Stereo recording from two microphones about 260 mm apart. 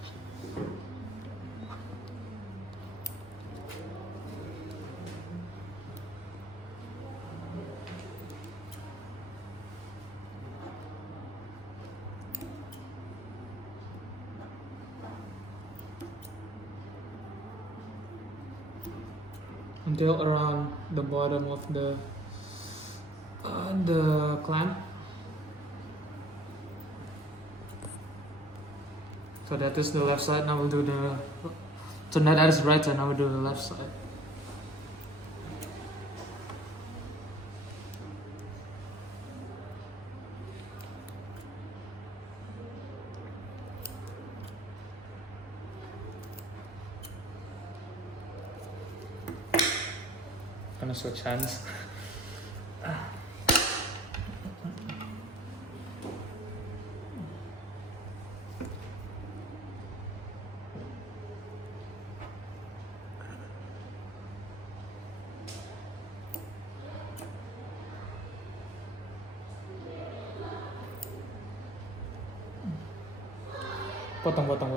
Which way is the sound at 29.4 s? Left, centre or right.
Centre.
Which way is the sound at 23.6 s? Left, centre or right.
Right.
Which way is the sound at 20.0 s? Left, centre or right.
Right.